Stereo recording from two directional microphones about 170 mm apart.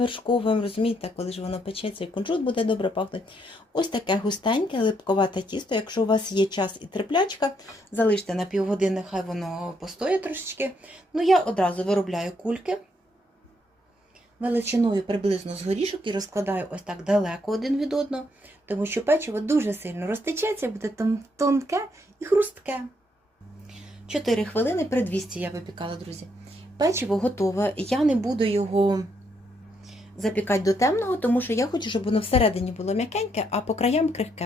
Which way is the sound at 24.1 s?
Centre (ahead or behind).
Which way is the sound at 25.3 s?
10° right (ahead or behind).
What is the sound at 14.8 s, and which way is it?
Speech, 30° right (ahead or behind).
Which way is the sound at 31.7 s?
30° left (ahead or behind).